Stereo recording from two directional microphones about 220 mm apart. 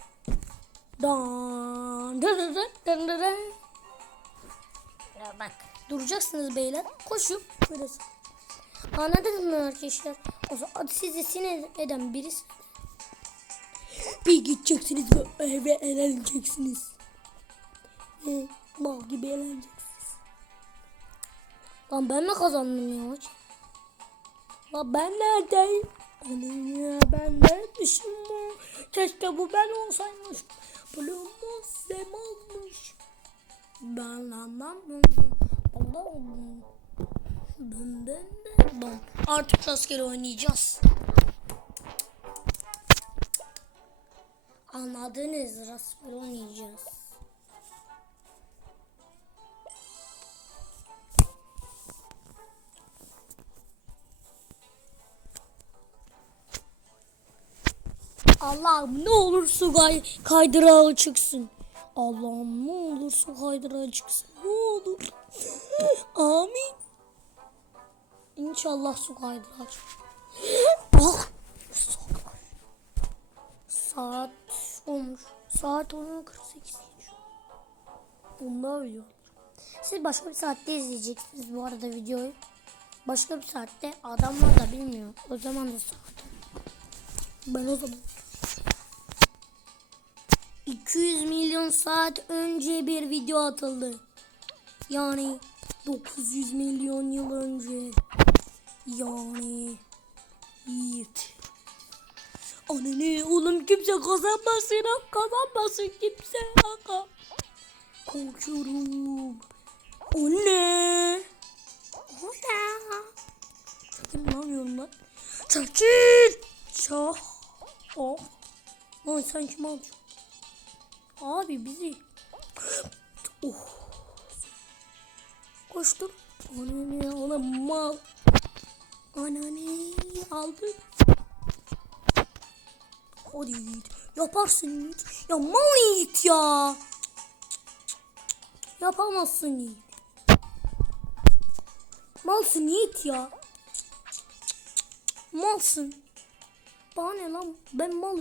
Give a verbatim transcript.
Dan, dan, dan, dan, dan. Ya bak duracaksınız beyler. Koşup böyle. Anladınız mı arkadaşlar? O zaman sizi sinir eden birisi. Bir gideceksiniz ve eğleneceksiniz. He, mal gibi eğleneceksiniz. Lan ben mi kazandım ya? Lan ben neredeyim? Anam ya ben neredeyim ya? Keşke bu ben olsaymış. Bulunmaz zemalmış. Ben anlamam. Allah'ım. Ben ben ben. Artık rastgele oynayacağız. Anladınız, rastgele oynayacağız. Allah'ım ne olur su kay kaydırağı çıksın. Allah'ım ne olur su kaydırağı çıksın. Ne olur. Amin. İnşallah su kaydırağı çıksın. Ah. Saat olmuş. Saat on kırk sekiz. Bunda video. Siz başka bir saatte izleyeceksiniz bu arada videoyu. Başka bir saatte adamlar da bilmiyor. O zaman da saat. Ben o zaman iki yüz milyon saat önce bir video atıldı. Yani dokuz yüz milyon yıl önce. Yani yiğit. Anne oğlum kimse kazanmasın, kazanmasın kimse. Aga. Korkuyorum. Anne. Anne. Çekil ne yapıyorum lan? Çekil. Şah. Oh. Lan sen kim alacaksın? Abi bizi. Oh. Koştur. Anne oğlum mal. Anne aldı. Hadi Yiğit. Yaparsın Yiğit. Ya mal Yiğit ya. Yapamazsın Yiğit. Malsın Yiğit ya. Malsın. Bana ne lan? Ben malım.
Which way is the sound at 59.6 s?
20° right (ahead or behind).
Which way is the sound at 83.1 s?
10° right (ahead or behind).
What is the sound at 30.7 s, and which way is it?
Music, 10° right (ahead or behind).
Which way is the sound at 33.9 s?
10° left (ahead or behind).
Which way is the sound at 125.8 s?
5° left (ahead or behind).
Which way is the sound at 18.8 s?
5° right (ahead or behind).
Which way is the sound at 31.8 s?
5° right (ahead or behind).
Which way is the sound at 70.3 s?
25° right (ahead or behind).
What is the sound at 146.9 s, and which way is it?
Speech, 10° left (ahead or behind).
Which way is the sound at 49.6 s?
45° right (ahead or behind).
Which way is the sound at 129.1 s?
10° left (ahead or behind).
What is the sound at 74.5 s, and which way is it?
Child singing, centre (ahead or behind).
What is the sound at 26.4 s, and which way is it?
Music, 20° right (ahead or behind).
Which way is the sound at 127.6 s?
10° left (ahead or behind).